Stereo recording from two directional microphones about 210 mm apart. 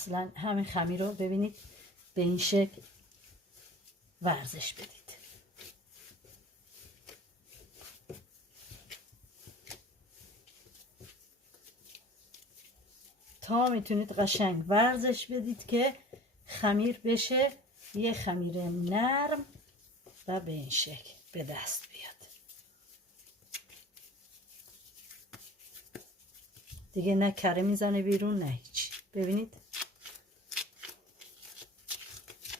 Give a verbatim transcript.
اصلا همین خمیر رو ببینید به این شکل ورزش بدید. تا میتونید قشنگ ورزش بدید که خمیر بشه یه خمیر نرم و به این شکل به دست بیاد. دیگه نه کره میزنه بیرون نه هیچ. ببینید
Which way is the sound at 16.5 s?
25° right (ahead or behind).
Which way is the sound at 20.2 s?
35° right (ahead or behind).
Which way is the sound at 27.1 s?
40° right (ahead or behind).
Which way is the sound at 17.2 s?
25° right (ahead or behind).